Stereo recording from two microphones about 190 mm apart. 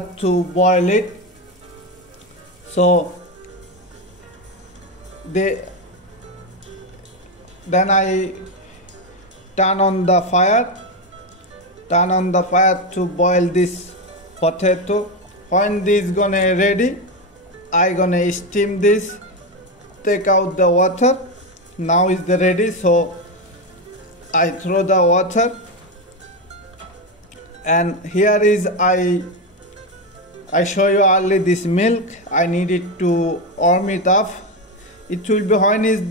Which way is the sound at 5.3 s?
40° left (ahead or behind).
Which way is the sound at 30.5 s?
40° left (ahead or behind).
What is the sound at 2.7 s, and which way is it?
A man's voice, 35° left (ahead or behind).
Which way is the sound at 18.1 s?
40° left (ahead or behind).